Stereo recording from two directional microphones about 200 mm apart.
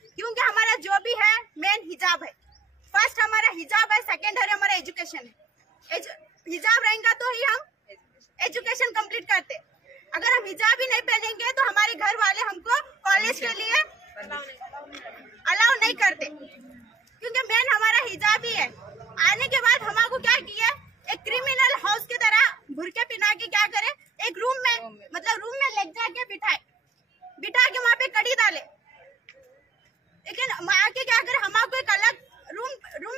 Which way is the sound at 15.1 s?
Centre (ahead or behind).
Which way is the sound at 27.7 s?
Centre (ahead or behind).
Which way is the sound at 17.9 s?
Centre (ahead or behind).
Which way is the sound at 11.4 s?
Centre (ahead or behind).